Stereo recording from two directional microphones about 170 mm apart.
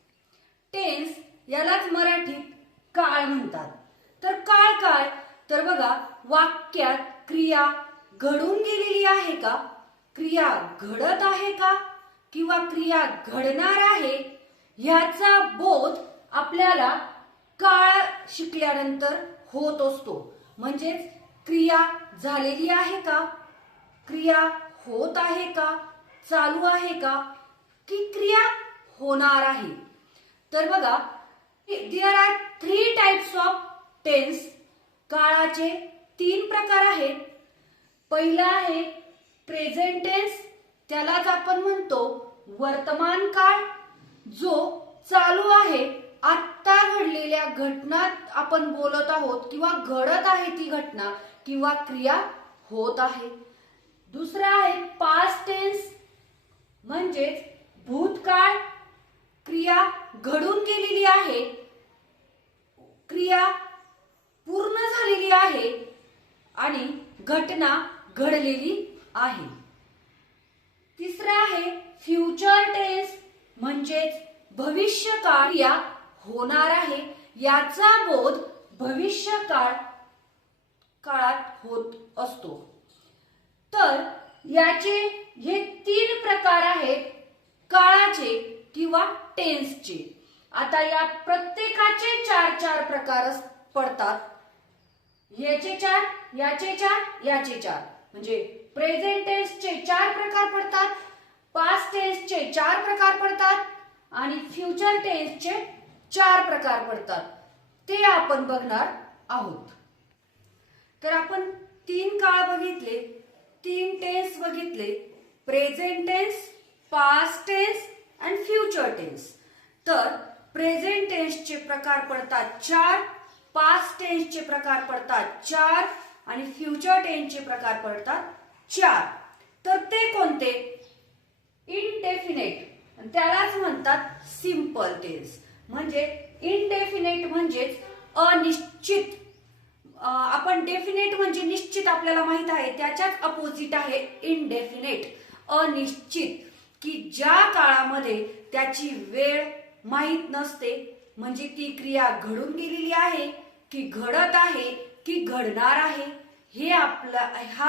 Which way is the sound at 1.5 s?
25° right (ahead or behind).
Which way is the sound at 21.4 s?
25° right (ahead or behind).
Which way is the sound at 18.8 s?
20° right (ahead or behind).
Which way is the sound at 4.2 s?
25° right (ahead or behind).